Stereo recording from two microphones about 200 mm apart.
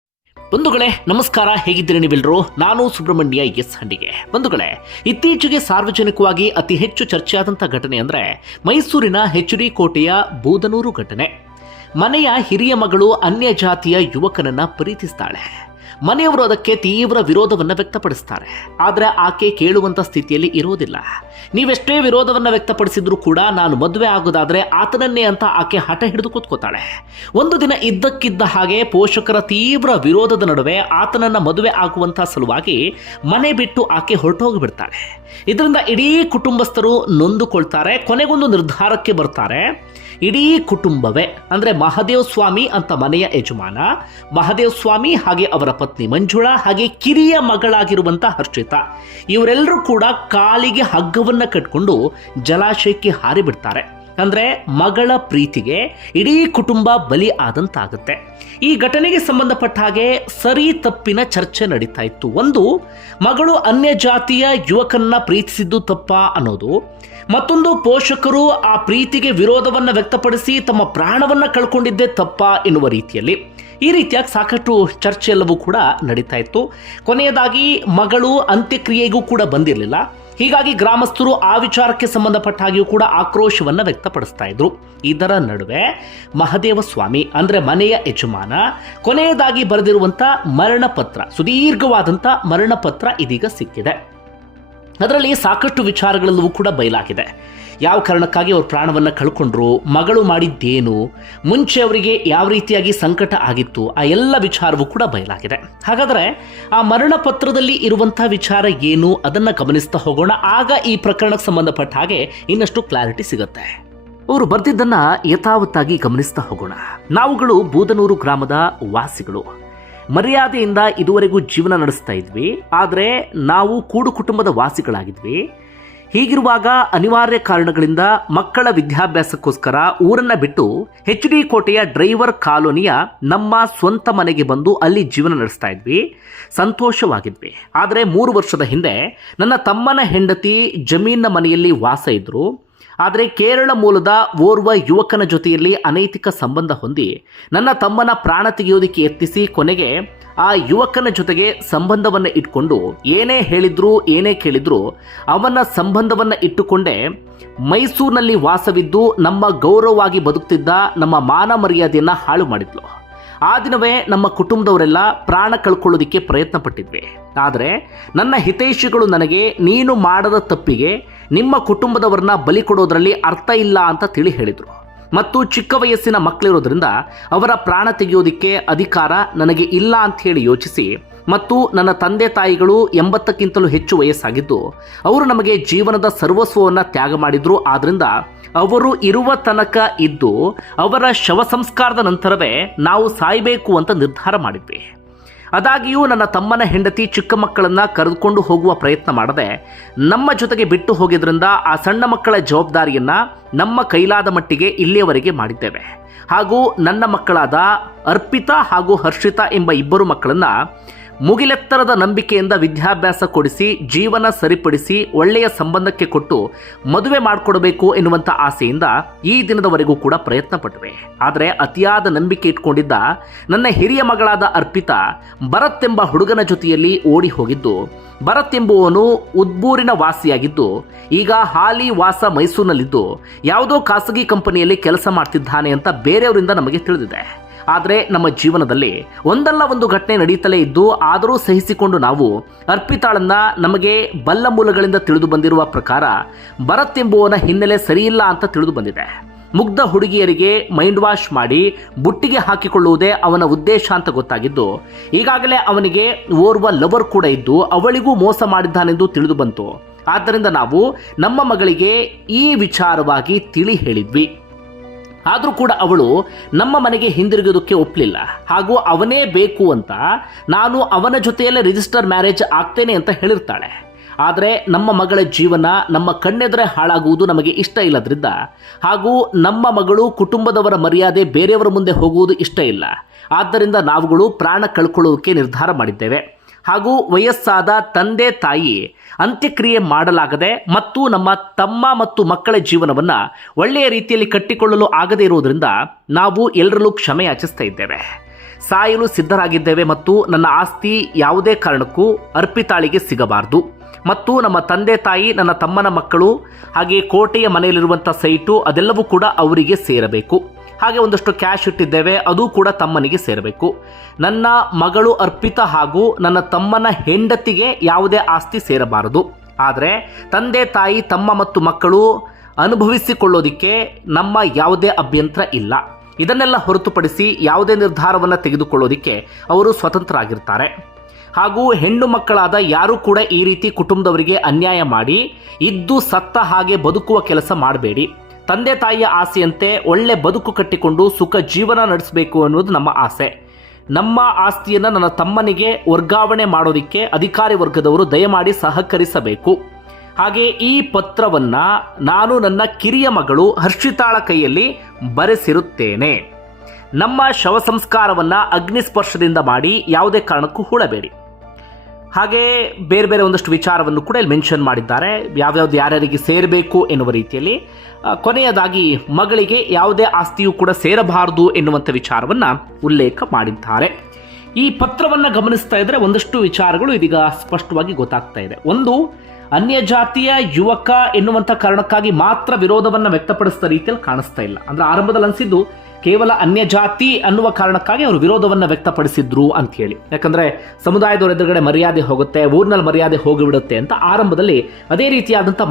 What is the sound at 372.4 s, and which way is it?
Speech, 10° left (ahead or behind).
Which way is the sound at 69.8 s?
35° left (ahead or behind).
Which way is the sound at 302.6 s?
10° left (ahead or behind).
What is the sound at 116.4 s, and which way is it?
A man's voice, 15° left (ahead or behind).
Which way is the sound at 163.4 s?
20° left (ahead or behind).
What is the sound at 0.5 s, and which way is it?
Speech, 30° left (ahead or behind).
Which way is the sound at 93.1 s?
25° left (ahead or behind).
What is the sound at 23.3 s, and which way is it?
Speech, 30° left (ahead or behind).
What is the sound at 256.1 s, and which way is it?
Speech, 15° left (ahead or behind).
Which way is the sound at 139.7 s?
15° left (ahead or behind).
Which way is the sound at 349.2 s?
20° left (ahead or behind).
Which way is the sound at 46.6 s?
30° left (ahead or behind).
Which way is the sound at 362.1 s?
15° left (ahead or behind).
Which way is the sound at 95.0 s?
20° left (ahead or behind).